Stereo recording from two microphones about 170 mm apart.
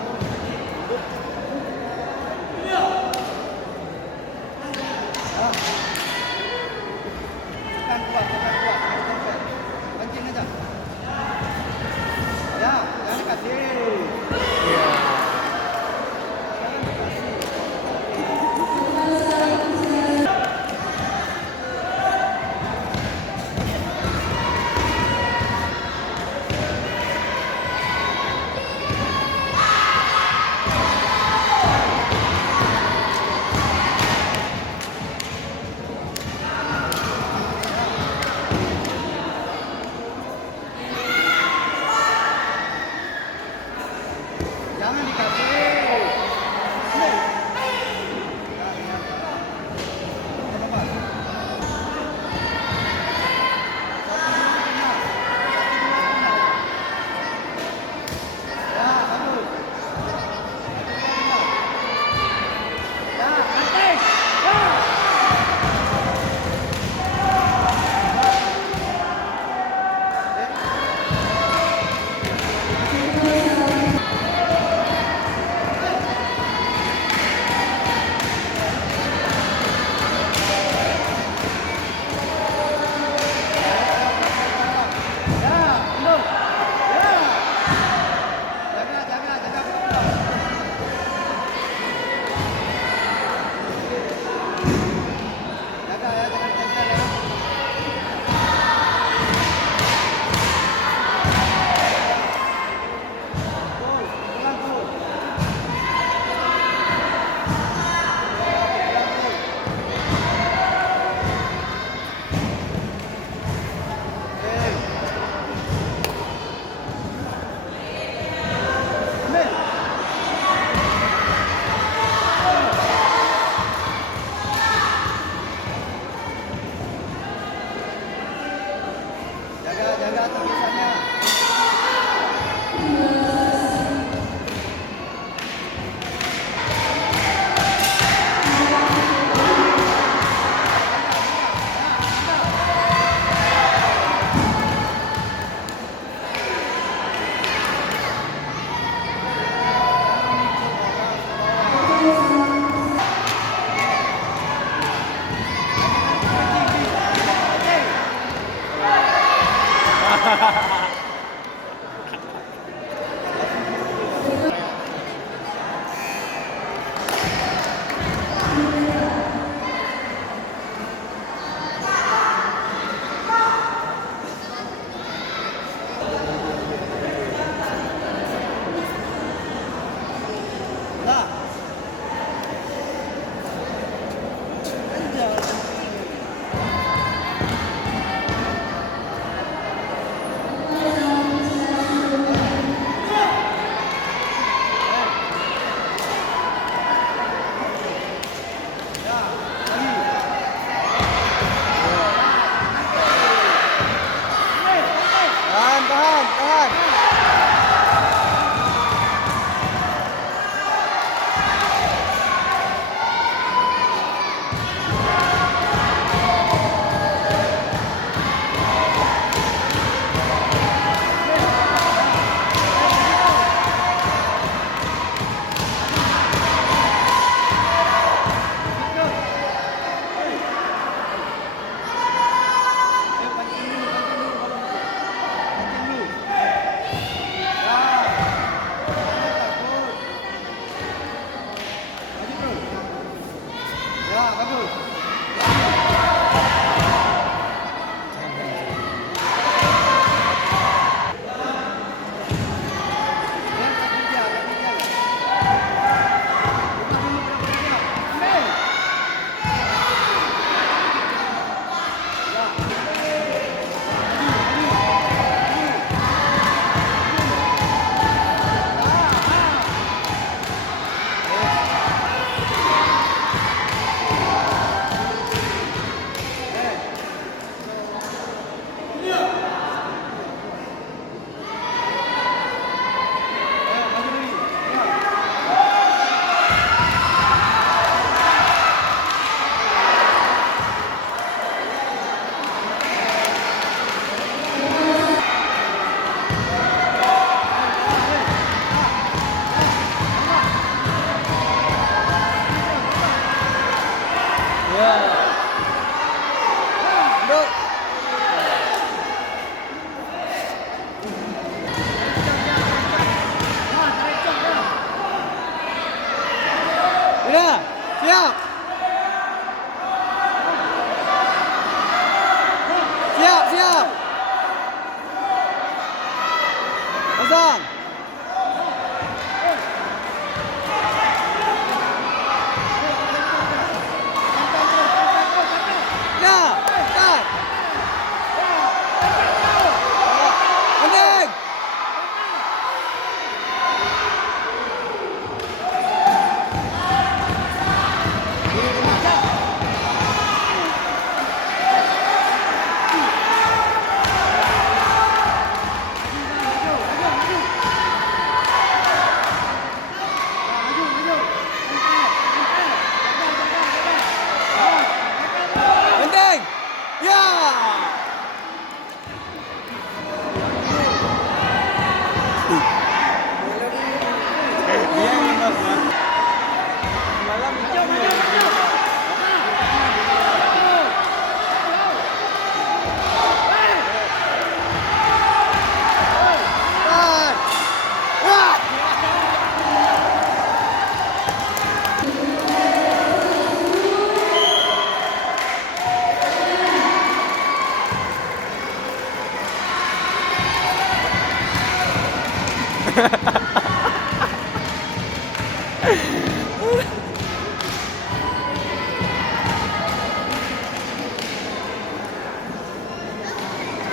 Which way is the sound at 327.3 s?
35° left (ahead or behind).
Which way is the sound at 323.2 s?
35° left (ahead or behind).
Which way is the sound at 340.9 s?
40° left (ahead or behind).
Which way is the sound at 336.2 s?
40° left (ahead or behind).